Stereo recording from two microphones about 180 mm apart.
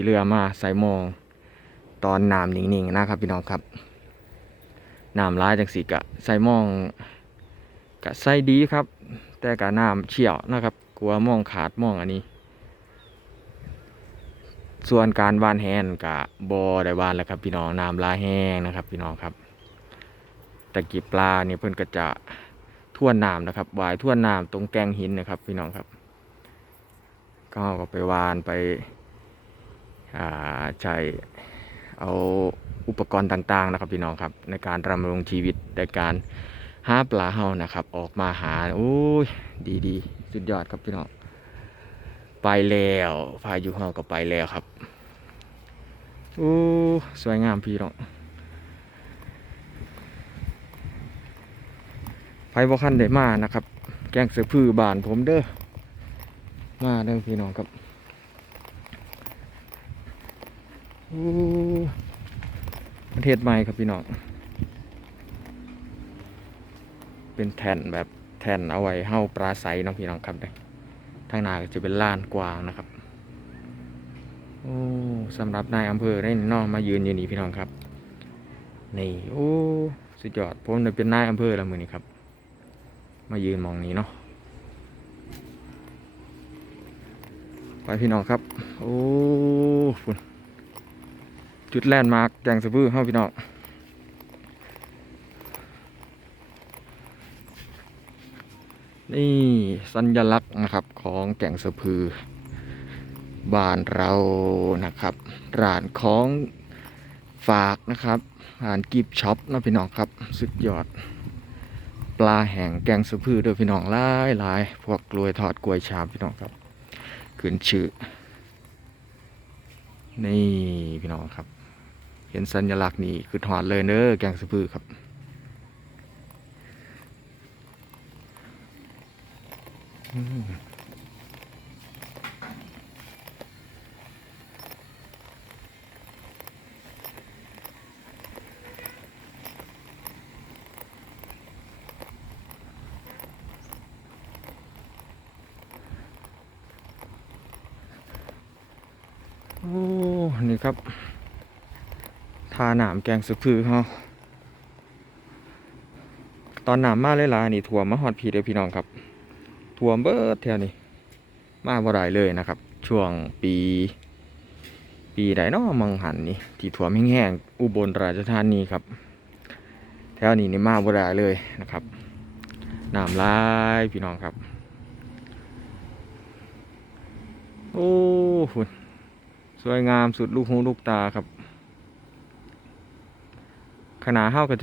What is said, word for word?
เรือมาใส่โมงตอนน้ำนิ่งๆนะครับพี่น้องครับน้ำร้ายจังสีกะใส่โมงกะใส่ดีครับแต่กะน้ำเชี่ยวนะครับกลัวมองขาดมองอันนี้ส่วนการวานแหนกะบอได้วานแล้วครับพี่น้องน้ำลายแห้งนะครับพี่น้องครับตะกี้ปลาเนี่ยเพิ่นก็จะท่วนน้ำนะครับวายท่วนน้ำตรงแกงหินนะครับพี่น้องครับก็ก็ไปวานไปอ่าใช้เอาอุปกรณ์ต่างๆนะครับพี่น้องครับในการดำรงชีวิตในการหาปลาเฮานะครับออกมาหาโอ้ยดีๆสุดยอดครับพี่น้องไปแล้วพายุเฮาก็ไปแล้วครับโอ้สวยงามพี่น้องไปบ่คันได้มานะครับแกงเสือพื้บ้านผมเด้อมาเด้อพี่น้องครับโอ้ประเทศใหม่ครับพี่น้องเป็นแท่นแบบแท่นเอาไว้เฮาปลาใสน้องพี่น้องครับเด้อทางหน้าก็จะเป็นลานกว้างนะครับโอ้สำหรับนายอำเภอได้น้องมายืนอยู่นี่พี่น้องครับนี่โอ้สุดยอดผมได้เป็นนายอำเภอแล้วมือนี้ครับมายืนมองนี้เนาะไปพี่น้องครับโอ้ฝุ่นจุดแลนด์มาร์กแกงเสือพื้เฮาพี่น้องนี่สัญลักษณ์นะครับของแก่งเสือพื้บ้านเรานะครับร้านของฝากนะครับร้านกิฟต์ช็อปนะพี่น้องครับสุดยอดปลาแห้งแกงเสือพื้เด้อพี่น้องหลายหลายพวกกล้วยทอดกล้วยชามพี่น้องครับขึ้นชื่อนี่พี่น้องครับเห็นสัญลักษณ์นี้คือถอดเลยเด้อแกงเสือพื้ครับโอ้นี่ครับทาหนามแกงเสือพื้เขาตอนหนามมาเลยล่ะนี่ถั่วมะฮอดพีเด้อพี่น้องครับท่วมเบิดแถวนี้มาบ่ได้เลยนะครับช่วงปีปีใดเนาะมังหันนี่ที่ท่วมแห้งๆอุบลราชธานีครับแถวนี้นี่มาบ่ได้เลยนะครับน้ำลายพี่น้องครับโอ้ฝุ่นสวยงามสุดลูกหูลูกตาครับขนาดเฮาก็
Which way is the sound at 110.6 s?
10° right (ahead or behind).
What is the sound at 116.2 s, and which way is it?
Speech, 30° right (ahead or behind).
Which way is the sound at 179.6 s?
10° left (ahead or behind).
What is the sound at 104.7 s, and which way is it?
Speech, 5° right (ahead or behind).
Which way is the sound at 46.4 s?
Centre (ahead or behind).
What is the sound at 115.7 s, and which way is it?
Speech, 10° right (ahead or behind).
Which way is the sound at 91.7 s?
10° left (ahead or behind).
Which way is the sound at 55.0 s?
5° right (ahead or behind).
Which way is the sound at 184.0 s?
10° left (ahead or behind).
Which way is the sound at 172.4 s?
5° left (ahead or behind).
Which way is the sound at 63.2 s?
10° left (ahead or behind).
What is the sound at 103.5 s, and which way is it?
Speech, centre (ahead or behind).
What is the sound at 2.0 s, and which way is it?
Speech, 15° left (ahead or behind).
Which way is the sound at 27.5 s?
15° left (ahead or behind).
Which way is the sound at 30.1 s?
5° left (ahead or behind).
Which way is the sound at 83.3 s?
10° left (ahead or behind).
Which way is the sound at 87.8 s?
15° left (ahead or behind).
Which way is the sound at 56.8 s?
30° left (ahead or behind).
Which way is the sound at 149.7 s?
15° left (ahead or behind).